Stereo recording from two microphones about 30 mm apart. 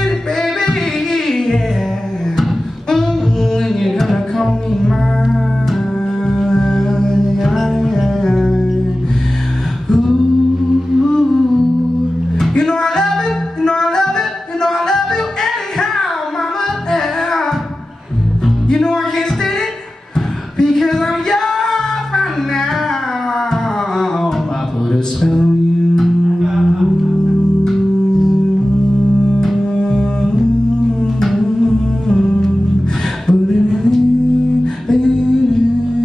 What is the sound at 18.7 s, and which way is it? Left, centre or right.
Music, centre.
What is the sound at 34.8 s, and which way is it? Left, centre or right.
Music, centre.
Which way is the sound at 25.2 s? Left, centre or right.
Centre.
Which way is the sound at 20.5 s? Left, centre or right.
Centre.